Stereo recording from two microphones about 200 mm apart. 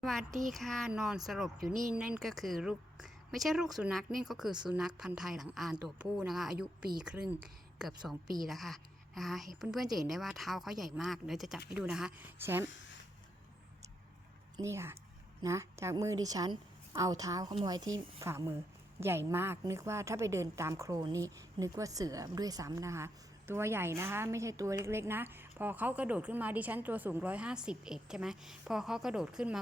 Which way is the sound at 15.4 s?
15° right (ahead or behind).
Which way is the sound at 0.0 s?
Centre (ahead or behind).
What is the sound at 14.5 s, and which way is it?
Speech, 15° right (ahead or behind).